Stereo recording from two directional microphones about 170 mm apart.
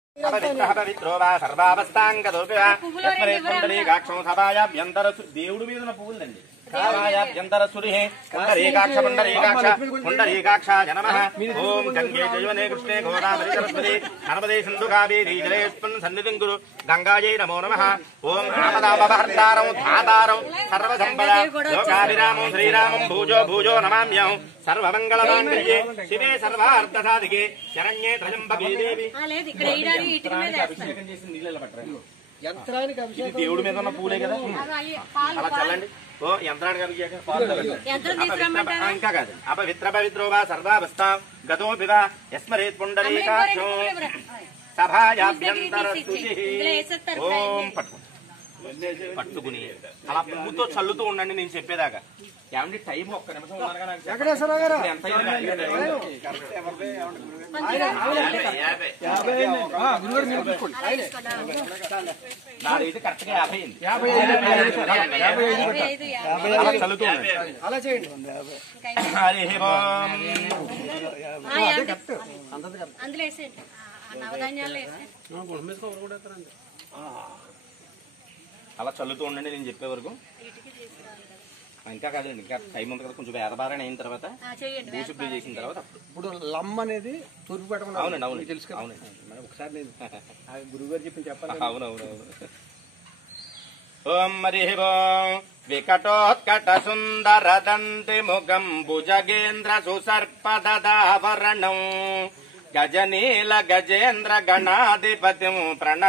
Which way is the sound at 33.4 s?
25° left (ahead or behind).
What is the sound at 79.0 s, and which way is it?
Speech, 10° left (ahead or behind).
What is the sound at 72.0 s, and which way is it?
Speech, 20° left (ahead or behind).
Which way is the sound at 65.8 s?
Centre (ahead or behind).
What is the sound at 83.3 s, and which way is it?
A man's voice, 35° left (ahead or behind).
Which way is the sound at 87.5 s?
10° right (ahead or behind).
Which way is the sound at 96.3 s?
25° left (ahead or behind).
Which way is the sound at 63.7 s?
35° left (ahead or behind).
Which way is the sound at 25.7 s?
50° left (ahead or behind).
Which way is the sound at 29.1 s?
35° left (ahead or behind).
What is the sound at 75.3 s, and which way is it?
Speech, 70° right (ahead or behind).